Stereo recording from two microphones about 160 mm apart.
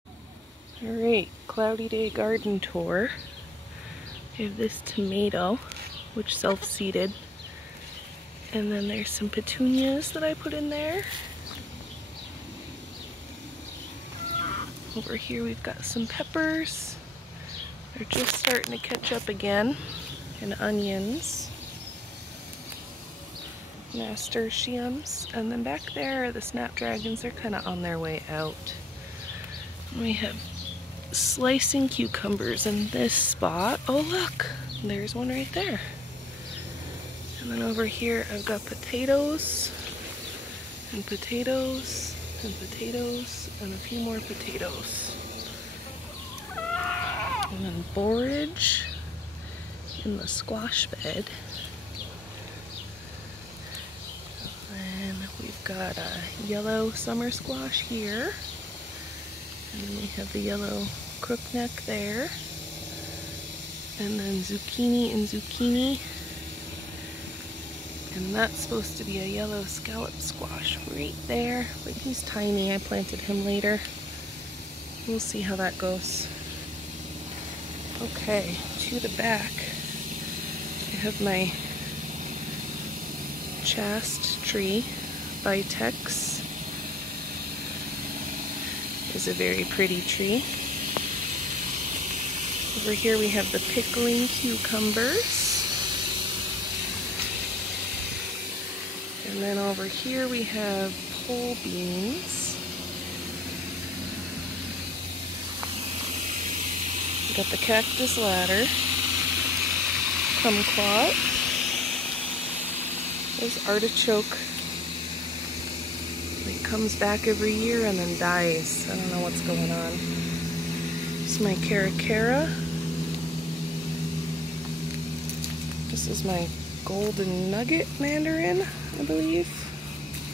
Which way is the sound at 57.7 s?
20° right (ahead or behind).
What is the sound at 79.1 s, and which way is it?
Speech, 10° right (ahead or behind).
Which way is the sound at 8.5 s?
10° right (ahead or behind).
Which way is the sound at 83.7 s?
10° right (ahead or behind).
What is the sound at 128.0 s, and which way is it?
Speech, 10° right (ahead or behind).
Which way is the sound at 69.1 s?
15° right (ahead or behind).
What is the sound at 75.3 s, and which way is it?
Speech, 5° right (ahead or behind).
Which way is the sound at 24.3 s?
20° right (ahead or behind).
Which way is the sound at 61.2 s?
Centre (ahead or behind).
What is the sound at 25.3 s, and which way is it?
Speech, 10° right (ahead or behind).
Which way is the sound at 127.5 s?
20° right (ahead or behind).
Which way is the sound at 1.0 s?
25° right (ahead or behind).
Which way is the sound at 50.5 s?
10° left (ahead or behind).